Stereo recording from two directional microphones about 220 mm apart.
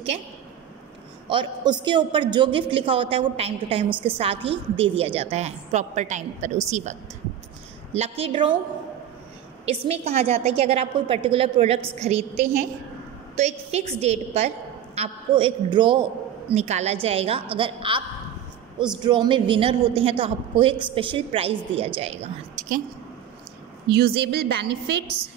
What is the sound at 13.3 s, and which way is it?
A woman's voice, 30° right (ahead or behind).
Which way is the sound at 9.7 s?
30° right (ahead or behind).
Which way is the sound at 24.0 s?
45° right (ahead or behind).